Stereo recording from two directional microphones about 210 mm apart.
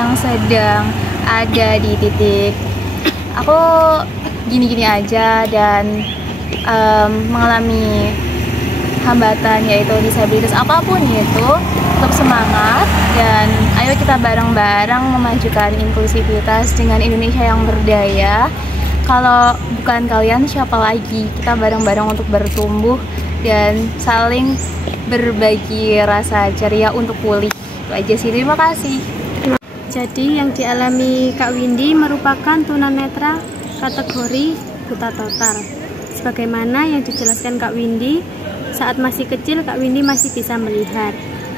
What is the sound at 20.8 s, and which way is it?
A woman's voice, 5° left (ahead or behind).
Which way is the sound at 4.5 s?
Centre (ahead or behind).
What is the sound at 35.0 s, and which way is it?
Speech, 10° left (ahead or behind).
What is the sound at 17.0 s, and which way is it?
A woman's voice, 5° left (ahead or behind).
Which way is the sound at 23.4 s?
5° left (ahead or behind).